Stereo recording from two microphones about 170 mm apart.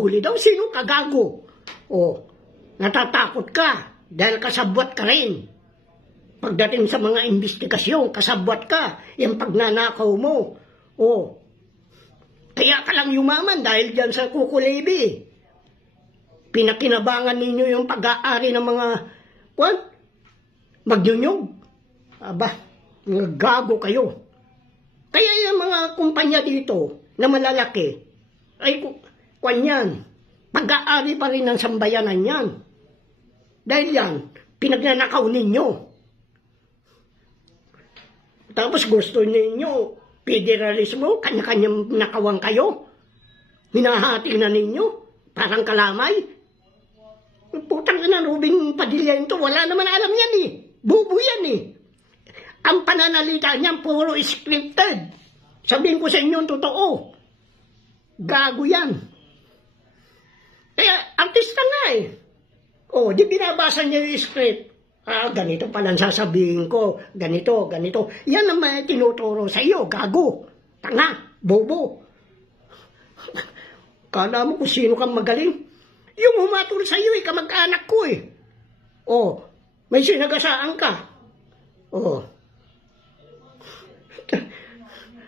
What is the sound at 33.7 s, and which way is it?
A woman's voice, 15° right (ahead or behind).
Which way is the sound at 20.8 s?
15° right (ahead or behind).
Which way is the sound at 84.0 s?
10° right (ahead or behind).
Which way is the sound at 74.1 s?
15° right (ahead or behind).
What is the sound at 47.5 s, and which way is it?
A woman's voice, 10° right (ahead or behind).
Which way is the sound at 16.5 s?
15° right (ahead or behind).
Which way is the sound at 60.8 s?
15° right (ahead or behind).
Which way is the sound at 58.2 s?
15° right (ahead or behind).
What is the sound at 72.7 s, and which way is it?
Dog, 25° right (ahead or behind).